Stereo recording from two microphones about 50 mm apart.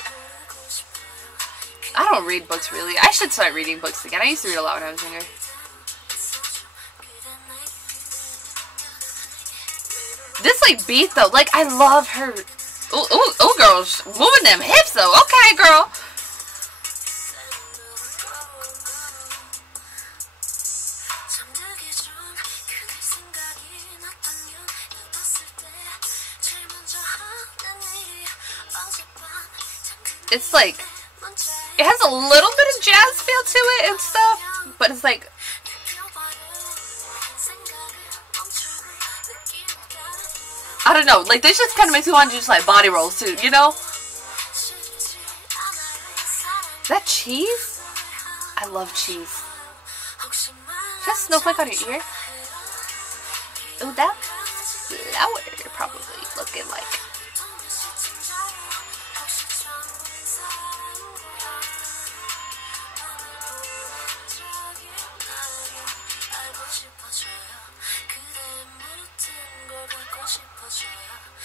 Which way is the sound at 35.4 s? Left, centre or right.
Left.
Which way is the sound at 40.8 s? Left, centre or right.
Centre.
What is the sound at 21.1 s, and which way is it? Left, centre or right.
Music, left.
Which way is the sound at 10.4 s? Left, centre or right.
Centre.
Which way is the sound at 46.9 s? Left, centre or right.
Centre.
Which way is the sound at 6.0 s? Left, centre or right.
Left.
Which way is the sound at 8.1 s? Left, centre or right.
Left.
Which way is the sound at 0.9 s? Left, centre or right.
Left.